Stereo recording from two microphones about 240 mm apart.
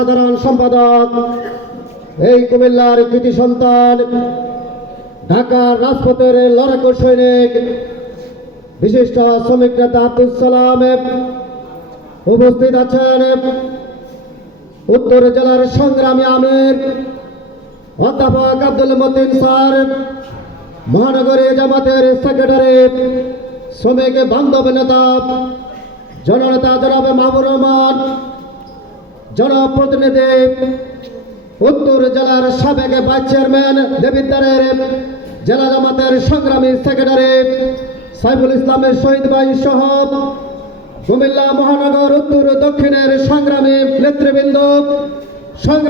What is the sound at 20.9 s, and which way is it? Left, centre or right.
A man's voice, left.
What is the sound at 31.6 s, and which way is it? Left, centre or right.
A man's voice, left.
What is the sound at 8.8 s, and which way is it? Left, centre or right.
A man's voice, left.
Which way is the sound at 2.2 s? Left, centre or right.
Left.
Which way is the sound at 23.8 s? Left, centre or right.
Left.